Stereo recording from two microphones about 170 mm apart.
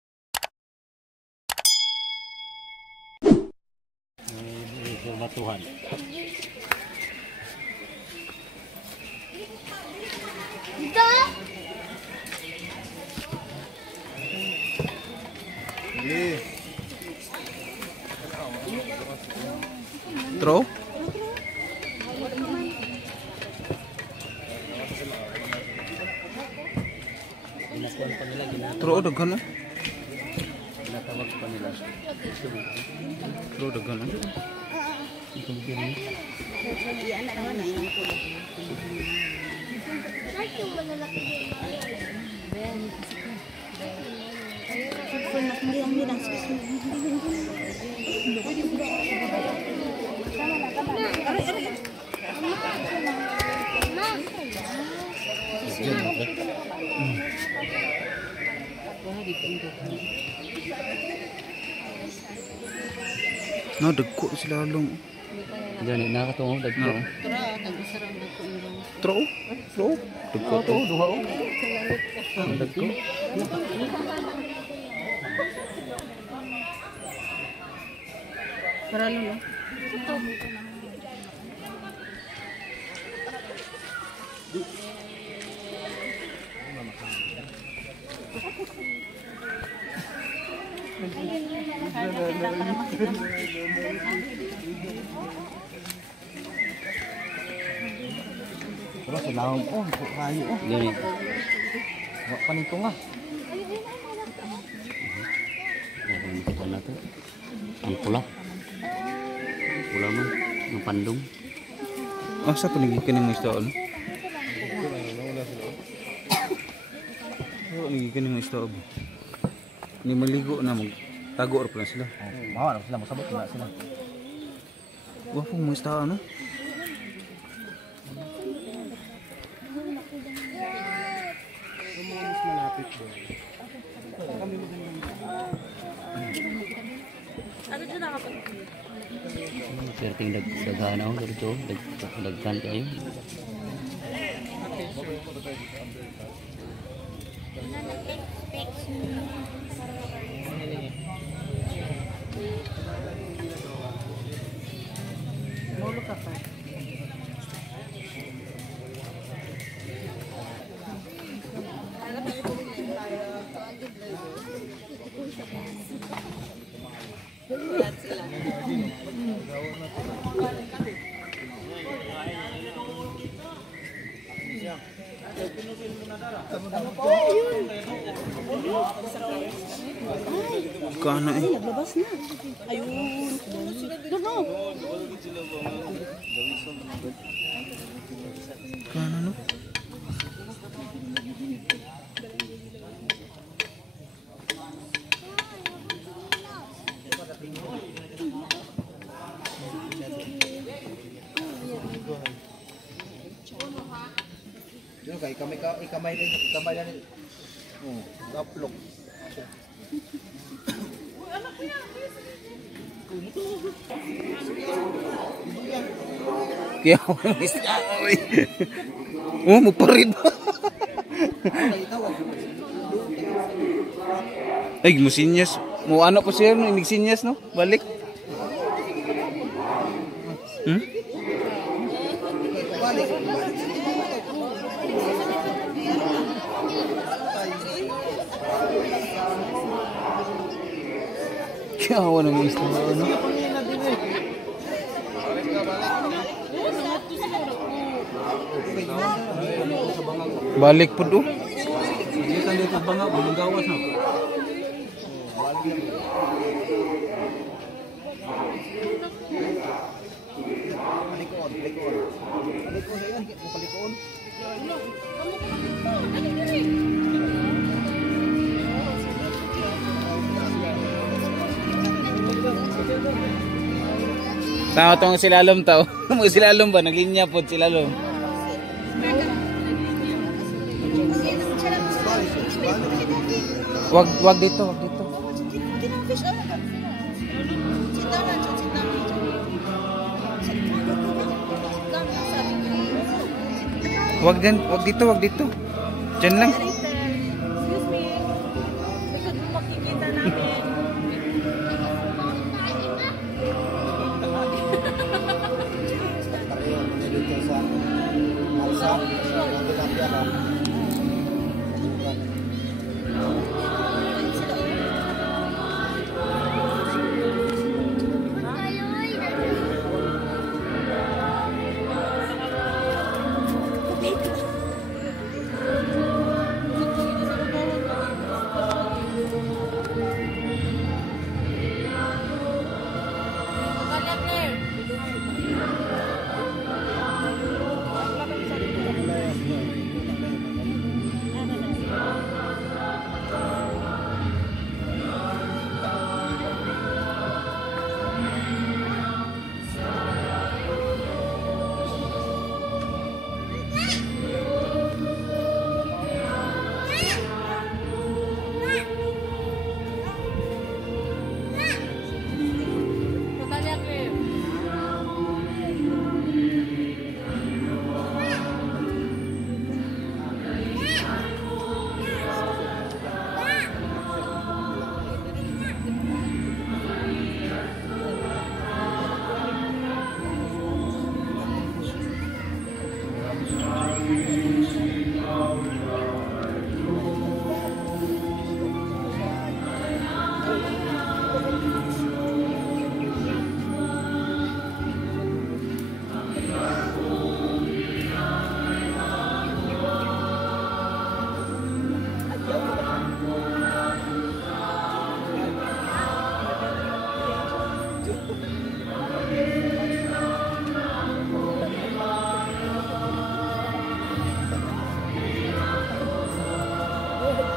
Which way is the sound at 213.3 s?
Centre (ahead or behind).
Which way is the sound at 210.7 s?
Centre (ahead or behind).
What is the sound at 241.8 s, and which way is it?
Speech, centre (ahead or behind).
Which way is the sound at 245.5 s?
Centre (ahead or behind).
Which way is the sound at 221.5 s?
Centre (ahead or behind).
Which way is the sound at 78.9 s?
60° right (ahead or behind).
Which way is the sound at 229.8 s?
Centre (ahead or behind).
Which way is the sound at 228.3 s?
Centre (ahead or behind).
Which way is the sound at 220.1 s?
15° right (ahead or behind).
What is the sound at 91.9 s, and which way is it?
Speech, centre (ahead or behind).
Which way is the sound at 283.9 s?
20° right (ahead or behind).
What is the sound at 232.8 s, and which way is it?
Speech, centre (ahead or behind).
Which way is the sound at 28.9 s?
15° left (ahead or behind).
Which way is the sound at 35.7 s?
Centre (ahead or behind).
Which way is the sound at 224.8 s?
Centre (ahead or behind).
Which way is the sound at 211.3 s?
Centre (ahead or behind).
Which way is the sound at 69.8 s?
Centre (ahead or behind).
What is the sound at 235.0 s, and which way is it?
Chatter, centre (ahead or behind).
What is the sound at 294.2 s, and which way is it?
A man's voice, 10° right (ahead or behind).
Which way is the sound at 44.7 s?
Centre (ahead or behind).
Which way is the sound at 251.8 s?
Centre (ahead or behind).